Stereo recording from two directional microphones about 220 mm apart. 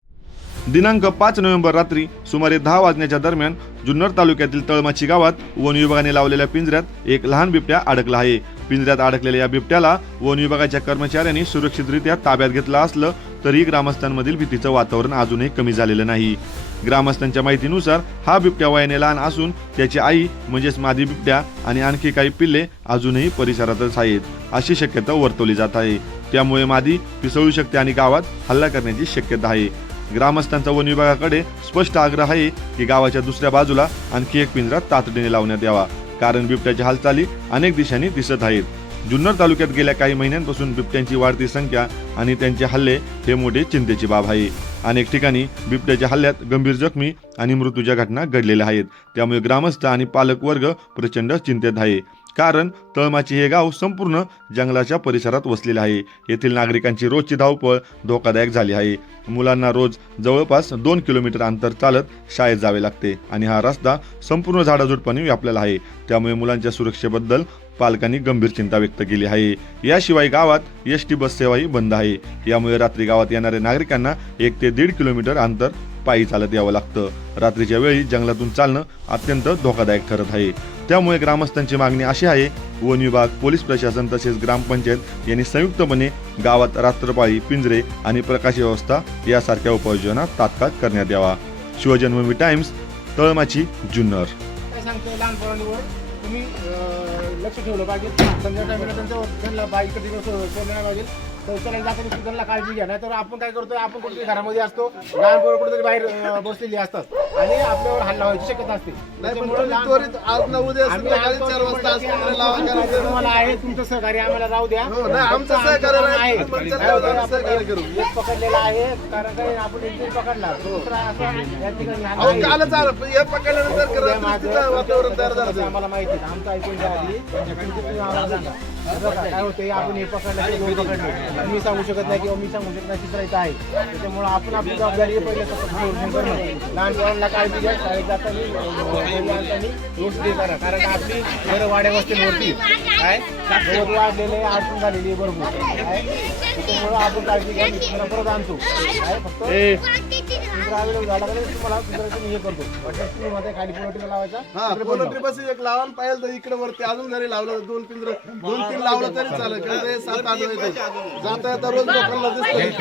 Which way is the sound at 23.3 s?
Centre (ahead or behind).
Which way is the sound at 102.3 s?
30° right (ahead or behind).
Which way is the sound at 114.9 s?
10° right (ahead or behind).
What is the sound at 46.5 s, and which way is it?
A man's voice, centre (ahead or behind).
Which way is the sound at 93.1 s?
Centre (ahead or behind).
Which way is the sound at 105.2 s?
20° right (ahead or behind).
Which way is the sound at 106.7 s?
15° right (ahead or behind).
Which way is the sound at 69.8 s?
Centre (ahead or behind).